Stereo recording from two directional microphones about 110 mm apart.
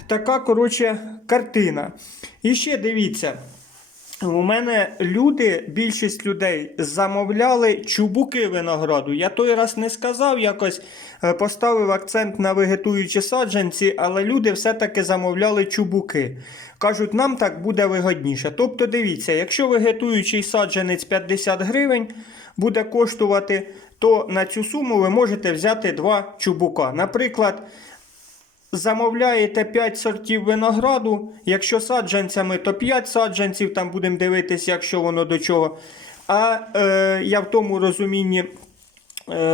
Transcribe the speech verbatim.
така, коротше, картина. І ще дивіться, у мене люди, більшість людей замовляли чубуки винограду. Я той раз не сказав, якось поставив акцент на вегетуючі саджанці, але люди все-таки замовляли чубуки. Кажуть, нам так буде вигодніше. Тобто, дивіться, якщо вегетуючий саджанець п'ятдесят гривень буде коштувати, то на цю суму ви можете взяти два чубука. Наприклад, замовляєте п'ять сортів винограду, якщо саджанцями, то п'ять саджанців, там будемо дивитися, якщо воно до чого. А е, я в тому розумінні... Е,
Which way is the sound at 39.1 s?
40° left (ahead or behind).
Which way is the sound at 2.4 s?
45° left (ahead or behind).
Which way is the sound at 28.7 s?
35° left (ahead or behind).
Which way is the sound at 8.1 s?
60° left (ahead or behind).